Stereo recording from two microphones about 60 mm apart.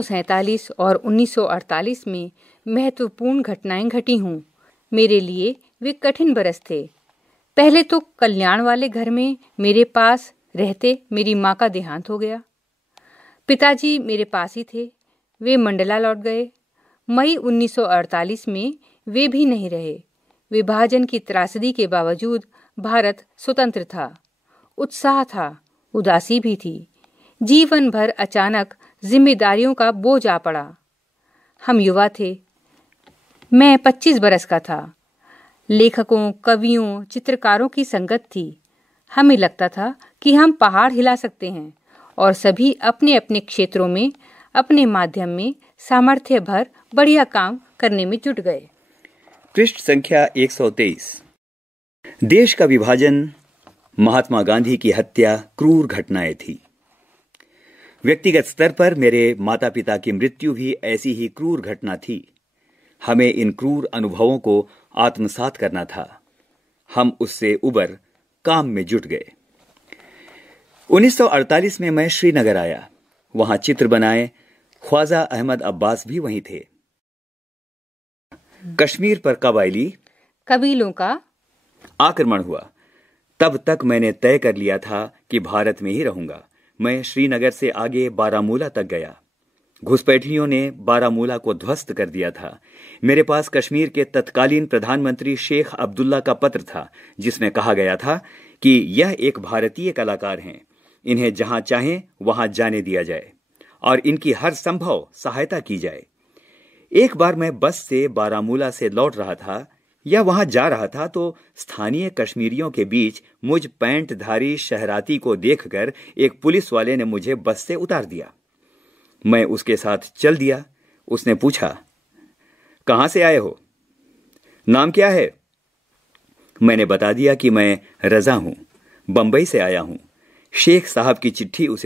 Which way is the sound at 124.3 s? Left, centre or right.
Right.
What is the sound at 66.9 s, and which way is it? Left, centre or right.
Speech, right.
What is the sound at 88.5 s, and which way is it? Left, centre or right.
Speech, right.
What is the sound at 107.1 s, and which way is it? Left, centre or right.
Speech, right.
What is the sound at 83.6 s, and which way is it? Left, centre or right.
Speech, right.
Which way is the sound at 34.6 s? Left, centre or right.
Centre.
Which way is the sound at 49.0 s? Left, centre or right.
Right.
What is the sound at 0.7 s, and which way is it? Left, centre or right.
A woman's voice, centre.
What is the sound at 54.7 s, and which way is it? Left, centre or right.
Speech, right.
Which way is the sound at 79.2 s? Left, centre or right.
Right.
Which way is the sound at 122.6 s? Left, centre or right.
Right.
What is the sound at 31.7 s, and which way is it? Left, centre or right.
A woman's voice, centre.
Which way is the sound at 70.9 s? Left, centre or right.
Right.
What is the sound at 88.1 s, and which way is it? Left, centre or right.
Speech, right.